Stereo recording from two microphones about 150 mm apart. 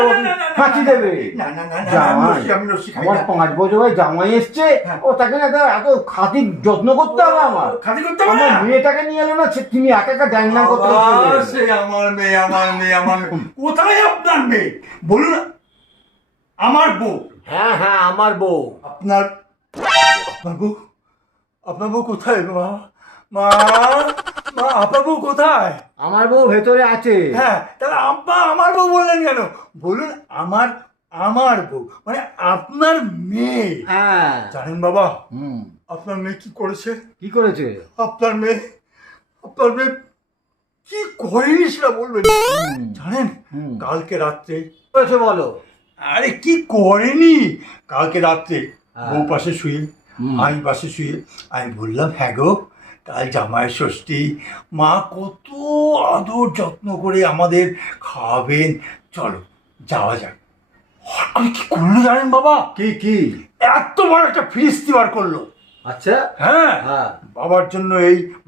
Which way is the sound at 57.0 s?
50° left (ahead or behind).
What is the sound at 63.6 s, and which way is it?
Speech, 35° left (ahead or behind).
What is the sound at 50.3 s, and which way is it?
A man's voice, 45° left (ahead or behind).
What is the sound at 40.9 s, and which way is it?
Speech, 15° left (ahead or behind).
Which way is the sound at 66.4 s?
35° left (ahead or behind).